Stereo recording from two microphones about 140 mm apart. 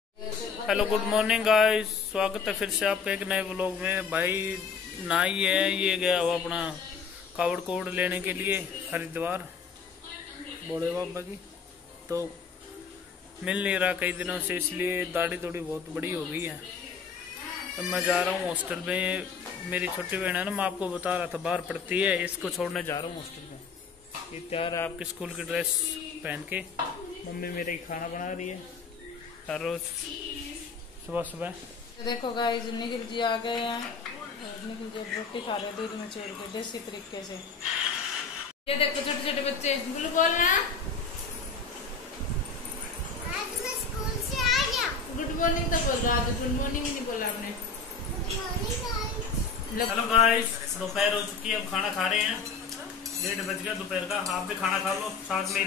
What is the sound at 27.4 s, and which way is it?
Speech, 75° left (ahead or behind).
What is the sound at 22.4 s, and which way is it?
A man's voice, centre (ahead or behind).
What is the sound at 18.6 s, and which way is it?
Speech, 10° right (ahead or behind).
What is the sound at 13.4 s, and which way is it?
A man's voice, 10° right (ahead or behind).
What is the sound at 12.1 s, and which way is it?
Speech, 25° right (ahead or behind).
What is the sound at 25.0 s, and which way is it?
A man's voice, 5° right (ahead or behind).